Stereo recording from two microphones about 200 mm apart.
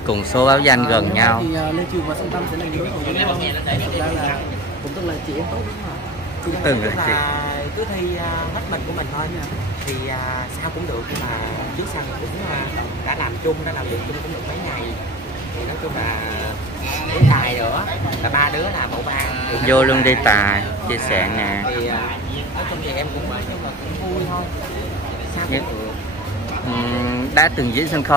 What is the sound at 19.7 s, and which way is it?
Speech, 10° left (ahead or behind).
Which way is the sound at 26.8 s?
15° left (ahead or behind).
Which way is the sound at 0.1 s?
20° left (ahead or behind).